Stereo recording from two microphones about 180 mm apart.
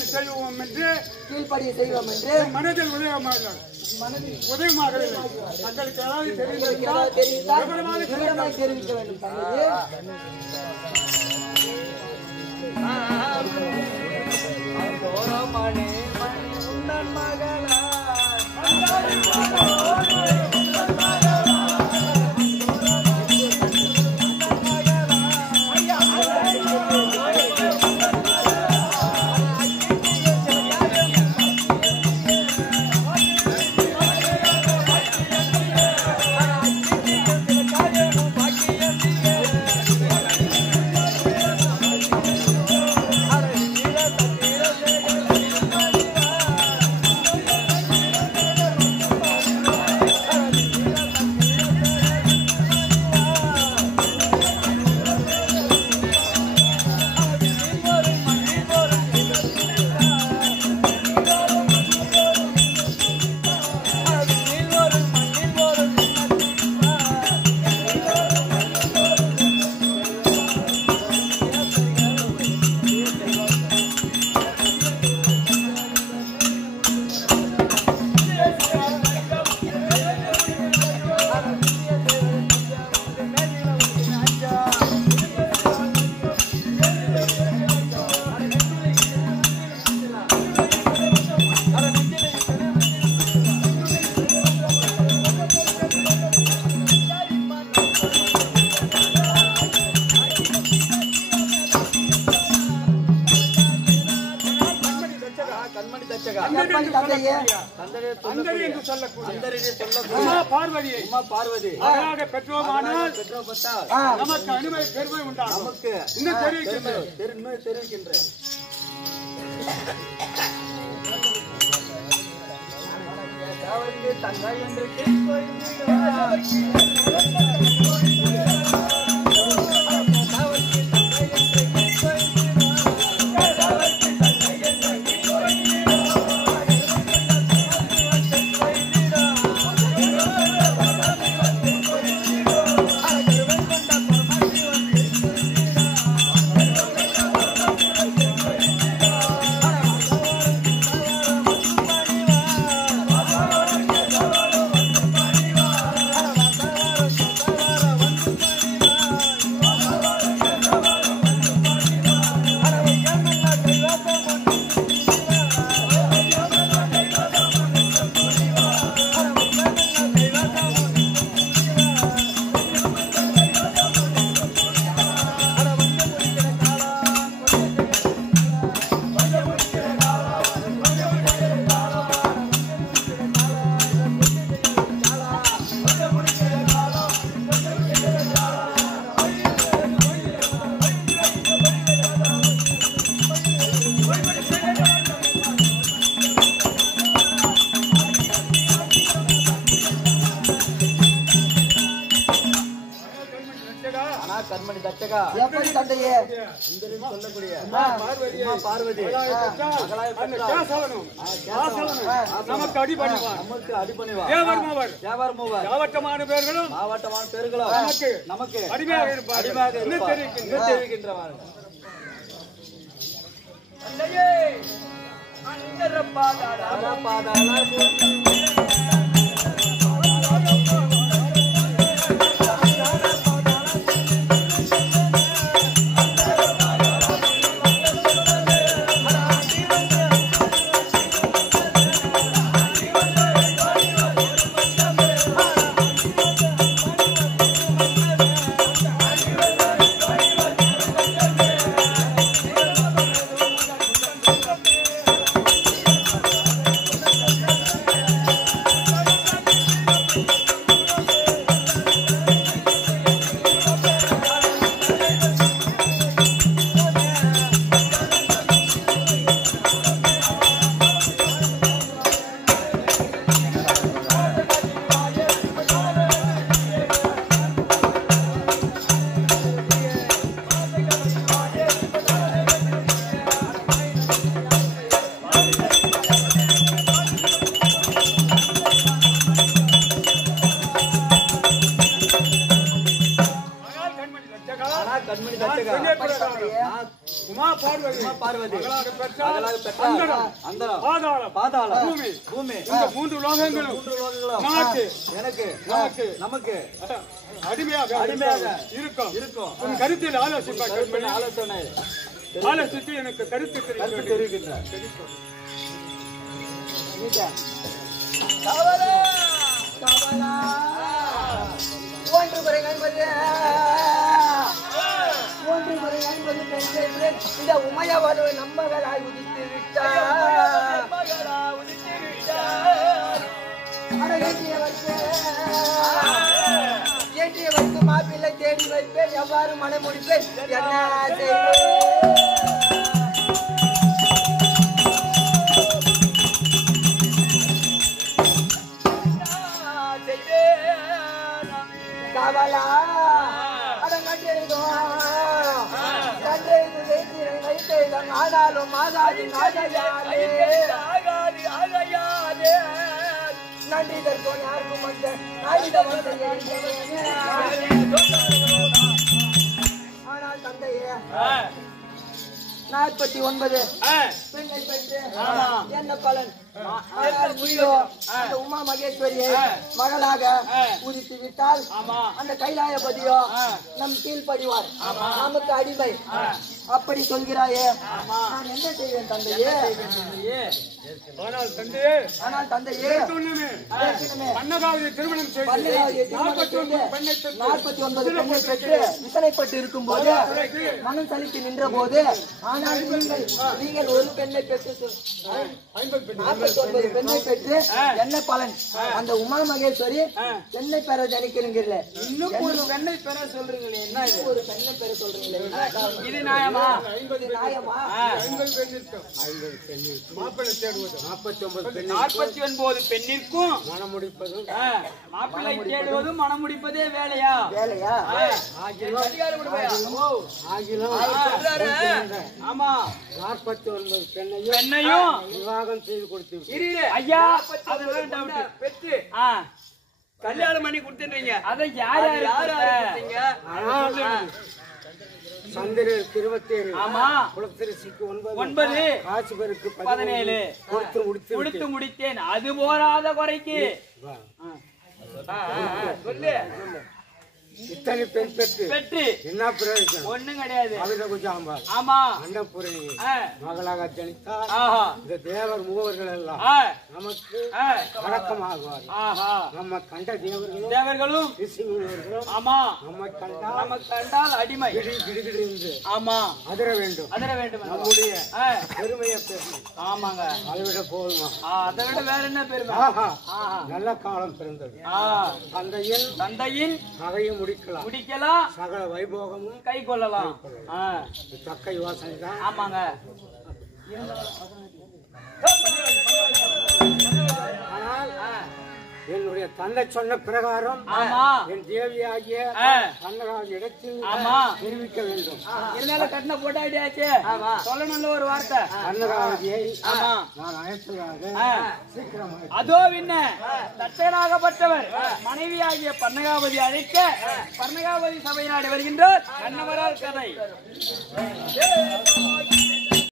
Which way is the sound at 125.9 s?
Centre (ahead or behind).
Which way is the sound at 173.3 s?
Centre (ahead or behind).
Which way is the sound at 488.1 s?
10° left (ahead or behind).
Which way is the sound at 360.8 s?
5° right (ahead or behind).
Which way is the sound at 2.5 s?
15° right (ahead or behind).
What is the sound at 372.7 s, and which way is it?
Speech, 5° left (ahead or behind).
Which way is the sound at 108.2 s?
10° right (ahead or behind).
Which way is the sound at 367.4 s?
Centre (ahead or behind).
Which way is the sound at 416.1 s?
10° left (ahead or behind).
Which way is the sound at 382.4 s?
5° right (ahead or behind).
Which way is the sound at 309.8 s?
Centre (ahead or behind).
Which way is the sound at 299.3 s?
Centre (ahead or behind).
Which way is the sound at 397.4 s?
25° right (ahead or behind).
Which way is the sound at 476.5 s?
15° right (ahead or behind).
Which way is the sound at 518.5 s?
10° right (ahead or behind).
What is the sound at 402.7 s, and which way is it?
Speech, 20° right (ahead or behind).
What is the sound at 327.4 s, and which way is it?
Speech, centre (ahead or behind).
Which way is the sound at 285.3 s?
Centre (ahead or behind).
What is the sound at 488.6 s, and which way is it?
Speech, 5° right (ahead or behind).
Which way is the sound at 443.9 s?
5° left (ahead or behind).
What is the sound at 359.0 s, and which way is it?
Speech, centre (ahead or behind).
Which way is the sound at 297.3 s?
15° right (ahead or behind).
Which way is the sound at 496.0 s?
Centre (ahead or behind).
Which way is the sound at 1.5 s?
20° left (ahead or behind).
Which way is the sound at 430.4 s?
5° right (ahead or behind).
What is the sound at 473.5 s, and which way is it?
Speech, 20° right (ahead or behind).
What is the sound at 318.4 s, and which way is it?
Speech, centre (ahead or behind).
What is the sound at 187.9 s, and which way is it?
Music, centre (ahead or behind).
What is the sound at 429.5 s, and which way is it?
Speech, 15° right (ahead or behind).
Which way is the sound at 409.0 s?
20° left (ahead or behind).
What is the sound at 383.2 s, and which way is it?
Speech, 20° right (ahead or behind).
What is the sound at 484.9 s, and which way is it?
Speech, 15° right (ahead or behind).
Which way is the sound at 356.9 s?
15° right (ahead or behind).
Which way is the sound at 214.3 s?
Centre (ahead or behind).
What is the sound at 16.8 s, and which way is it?
Music, 5° right (ahead or behind).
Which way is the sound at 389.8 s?
20° right (ahead or behind).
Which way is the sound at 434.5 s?
Centre (ahead or behind).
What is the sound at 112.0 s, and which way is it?
Speech, centre (ahead or behind).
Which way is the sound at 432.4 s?
20° right (ahead or behind).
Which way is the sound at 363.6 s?
10° right (ahead or behind).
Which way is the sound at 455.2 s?
5° left (ahead or behind).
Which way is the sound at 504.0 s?
10° left (ahead or behind).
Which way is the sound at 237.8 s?
Centre (ahead or behind).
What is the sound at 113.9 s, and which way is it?
Speech, 10° right (ahead or behind).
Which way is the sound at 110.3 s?
5° right (ahead or behind).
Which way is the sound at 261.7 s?
Centre (ahead or behind).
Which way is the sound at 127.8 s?
Centre (ahead or behind).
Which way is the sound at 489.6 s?
10° left (ahead or behind).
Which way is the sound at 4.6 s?
10° right (ahead or behind).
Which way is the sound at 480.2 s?
5° left (ahead or behind).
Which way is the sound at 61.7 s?
Centre (ahead or behind).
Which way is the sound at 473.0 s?
5° right (ahead or behind).